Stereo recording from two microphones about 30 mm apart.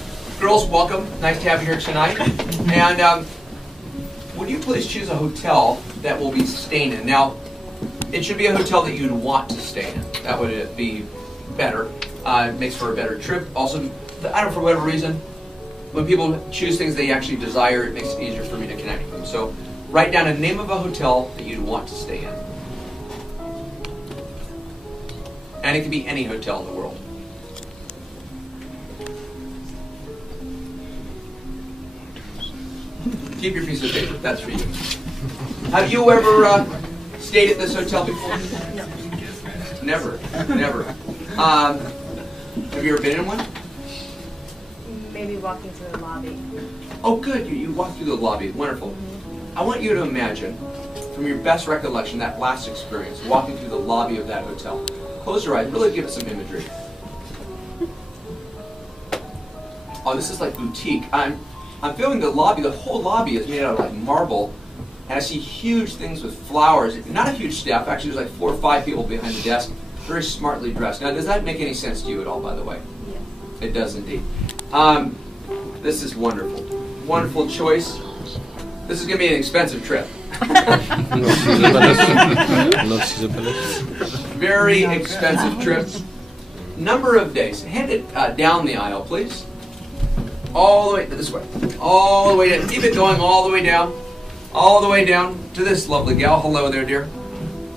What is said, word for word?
Girls, welcome. Nice to have you here tonight. And um, would you please choose a hotel that we'll be staying in? Now, it should be a hotel that you'd want to stay in. That would be better. Uh, it makes for a better trip. Also, I don't know, for whatever reason, when people choose things they actually desire, it makes it easier for me to connect with them. So write down a name of a hotel that you'd want to stay in. And it can be any hotel in the world. Keep your piece of paper, that's for you. Have you ever uh, stayed at this hotel before? No. Never, never. Um, have you ever been in one? Maybe walking through the lobby. Oh good, you, you walked through the lobby, wonderful. Mm-hmm. I want you to imagine, from your best recollection, that last experience, walking through the lobby of that hotel. Close your eyes, really give it some imagery. Oh, this is like boutique. I'm, I'm feeling the lobby, the whole lobby is made out of like marble, and I see huge things with flowers. Not a huge staff, actually there's like four or five people behind the desk, very smartly dressed. Now does that make any sense to you at all, by the way? Yes. It does indeed. Um, this is wonderful. Wonderful choice. This is going to be an expensive trip. Very expensive trip. Number of days. Hand it uh, down the aisle, please. All the way, this way. All the way down. Keep it going all the way down. All the way down to this lovely gal. Hello there, dear.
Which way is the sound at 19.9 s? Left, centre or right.
Centre.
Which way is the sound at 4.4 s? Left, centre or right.
Centre.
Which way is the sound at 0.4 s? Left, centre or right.
Centre.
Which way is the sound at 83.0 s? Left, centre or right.
Centre.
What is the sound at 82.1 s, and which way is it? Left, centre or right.
Speech, centre.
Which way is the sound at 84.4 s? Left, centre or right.
Centre.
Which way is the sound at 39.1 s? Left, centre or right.
Centre.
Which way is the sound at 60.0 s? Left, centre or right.
Centre.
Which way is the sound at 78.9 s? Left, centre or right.
Centre.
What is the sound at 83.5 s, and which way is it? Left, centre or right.
Speech, centre.